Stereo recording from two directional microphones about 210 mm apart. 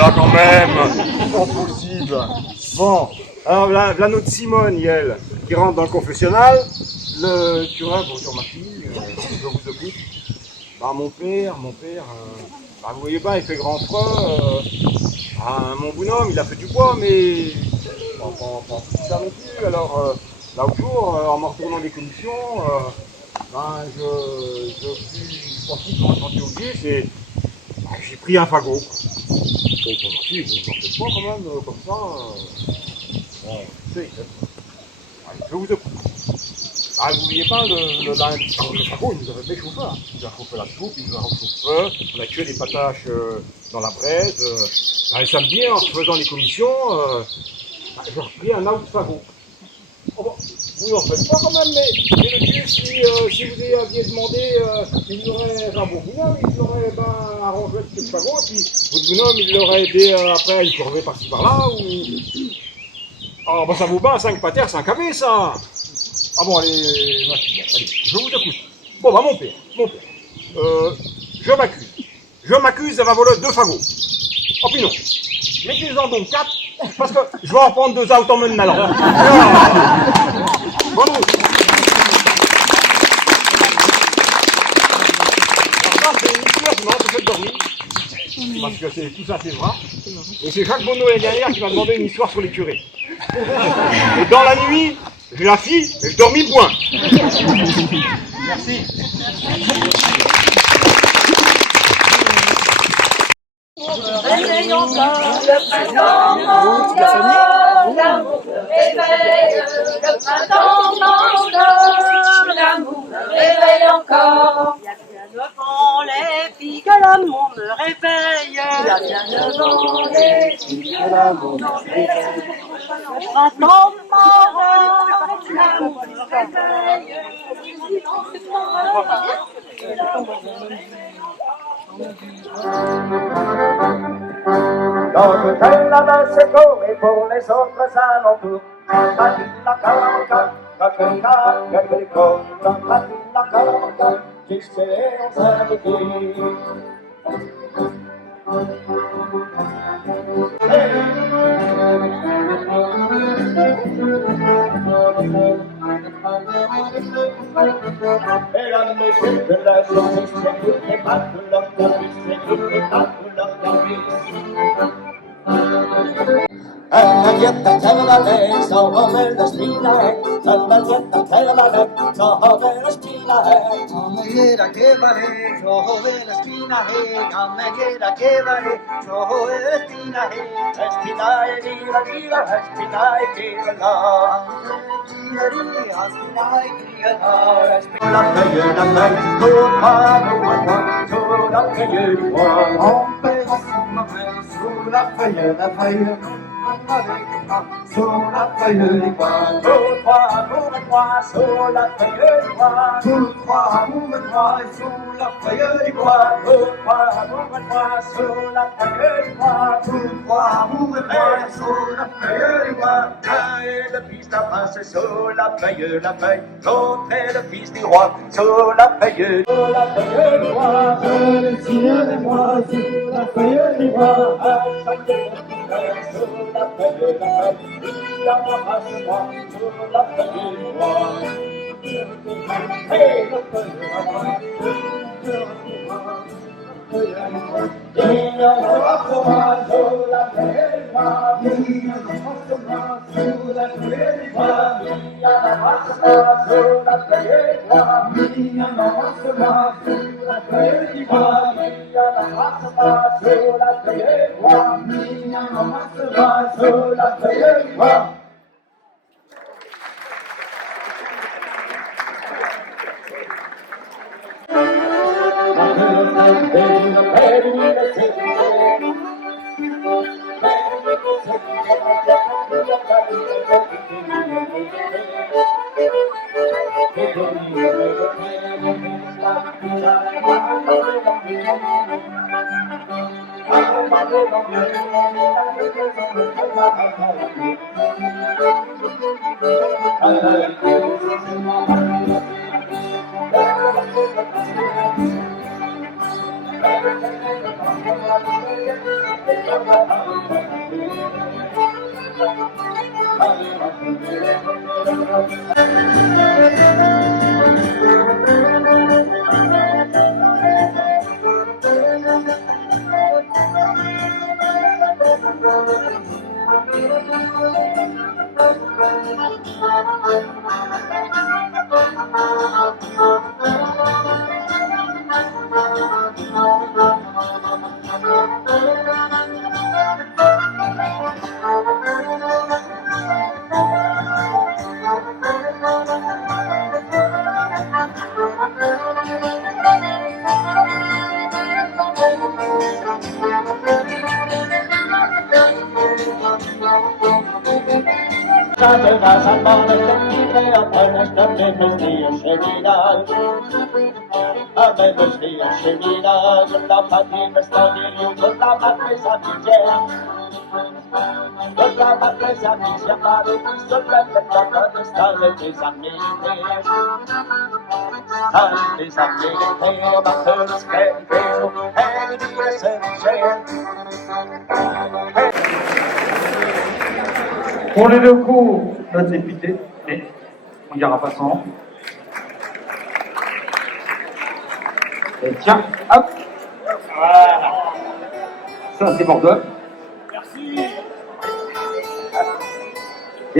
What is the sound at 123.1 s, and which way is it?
A man's voice, 30° right (ahead or behind).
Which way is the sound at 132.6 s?
5° right (ahead or behind).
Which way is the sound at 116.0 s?
Centre (ahead or behind).